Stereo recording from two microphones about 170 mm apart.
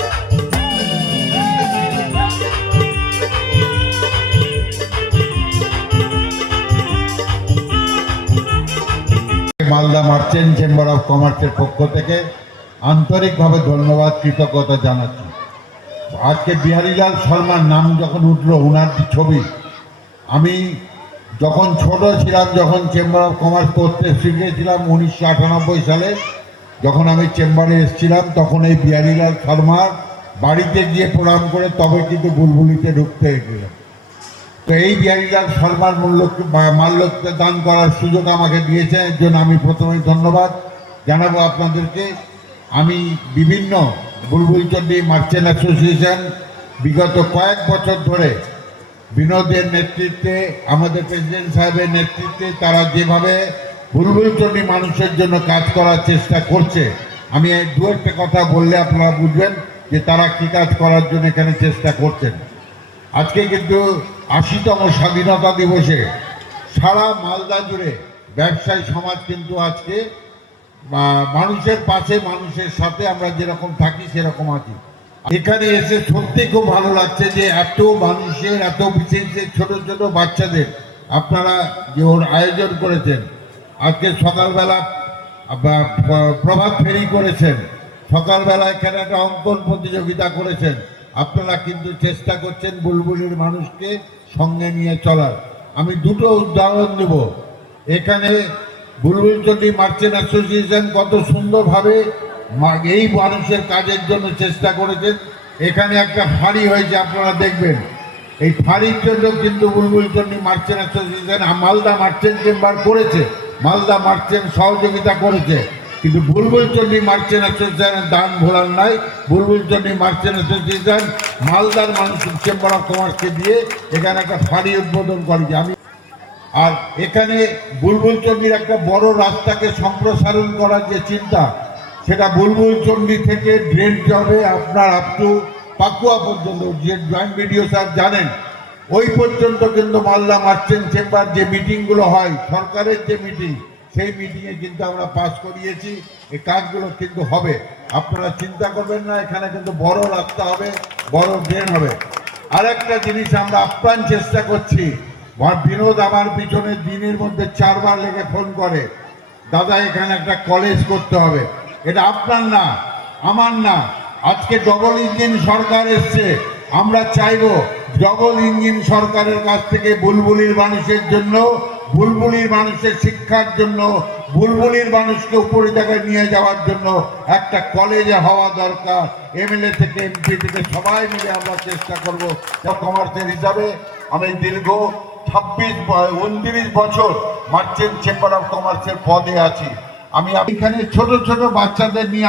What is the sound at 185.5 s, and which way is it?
A man's voice, 10° right (ahead or behind).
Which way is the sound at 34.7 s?
65° left (ahead or behind).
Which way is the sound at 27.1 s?
45° left (ahead or behind).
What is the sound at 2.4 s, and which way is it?
Music, 60° right (ahead or behind).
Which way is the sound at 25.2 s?
50° left (ahead or behind).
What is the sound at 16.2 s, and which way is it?
A man's voice, 35° left (ahead or behind).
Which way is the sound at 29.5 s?
40° left (ahead or behind).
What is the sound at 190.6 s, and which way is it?
A man's voice, 5° left (ahead or behind).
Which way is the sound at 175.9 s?
50° left (ahead or behind).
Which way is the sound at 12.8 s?
35° left (ahead or behind).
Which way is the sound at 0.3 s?
55° right (ahead or behind).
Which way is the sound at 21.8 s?
30° left (ahead or behind).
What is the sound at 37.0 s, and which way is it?
A man's voice, 50° left (ahead or behind).